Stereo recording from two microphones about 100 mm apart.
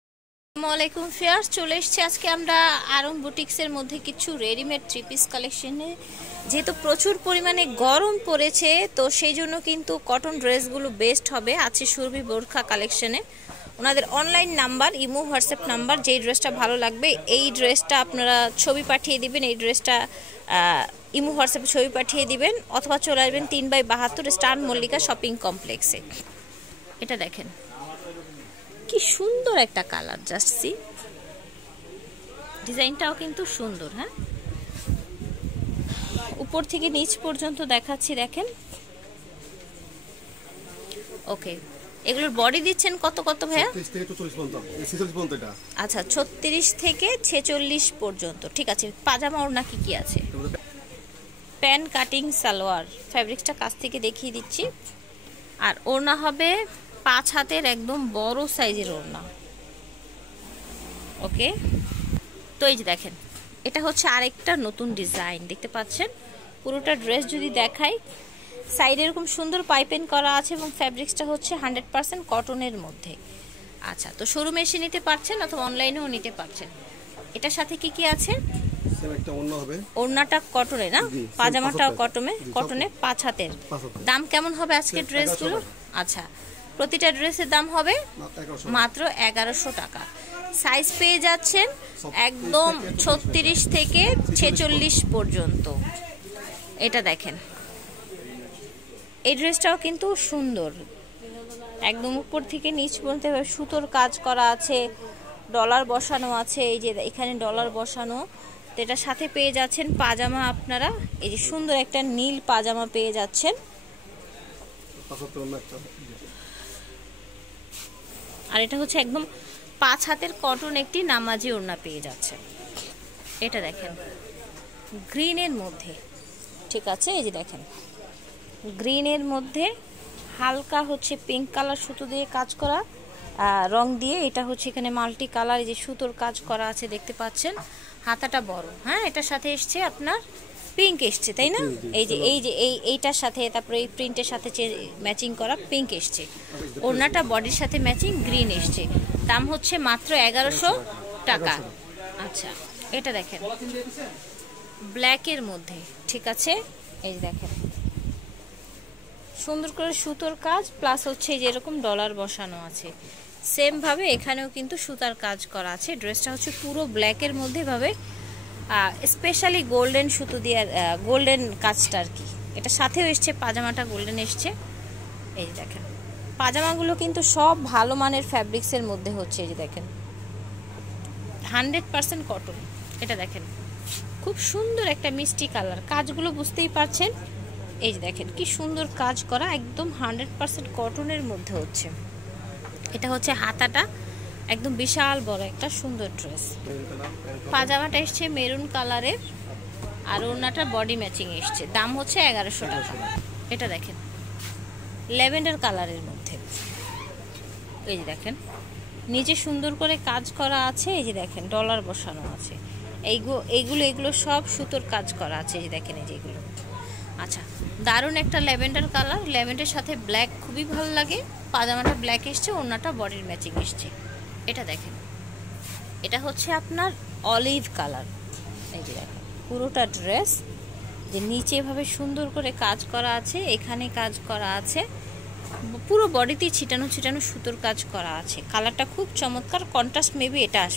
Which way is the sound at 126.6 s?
50° right (ahead or behind).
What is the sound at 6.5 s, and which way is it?
Speech, 20° right (ahead or behind).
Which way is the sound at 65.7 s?
10° right (ahead or behind).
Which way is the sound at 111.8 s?
25° right (ahead or behind).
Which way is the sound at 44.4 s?
60° right (ahead or behind).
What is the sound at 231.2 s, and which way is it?
A woman's voice, 25° right (ahead or behind).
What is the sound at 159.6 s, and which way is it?
A woman's voice, 5° right (ahead or behind).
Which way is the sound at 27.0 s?
10° right (ahead or behind).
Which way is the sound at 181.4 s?
Centre (ahead or behind).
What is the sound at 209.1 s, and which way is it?
A woman's voice, 40° right (ahead or behind).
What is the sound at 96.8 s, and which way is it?
A woman's voice, 35° right (ahead or behind).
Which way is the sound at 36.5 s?
35° right (ahead or behind).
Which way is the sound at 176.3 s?
25° right (ahead or behind).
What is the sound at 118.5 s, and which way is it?
Speech, 70° right (ahead or behind).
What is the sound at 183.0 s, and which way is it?
A woman's voice, 15° right (ahead or behind).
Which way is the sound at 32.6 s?
15° right (ahead or behind).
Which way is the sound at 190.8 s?
20° right (ahead or behind).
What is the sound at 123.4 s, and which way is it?
A woman's voice, 20° right (ahead or behind).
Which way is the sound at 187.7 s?
5° right (ahead or behind).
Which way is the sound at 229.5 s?
25° right (ahead or behind).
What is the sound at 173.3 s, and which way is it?
Speech, 5° right (ahead or behind).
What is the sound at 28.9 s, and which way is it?
A woman's voice, 80° right.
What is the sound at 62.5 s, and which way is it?
A woman's voice, 15° right (ahead or behind).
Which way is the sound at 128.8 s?
15° right (ahead or behind).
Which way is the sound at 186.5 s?
35° right (ahead or behind).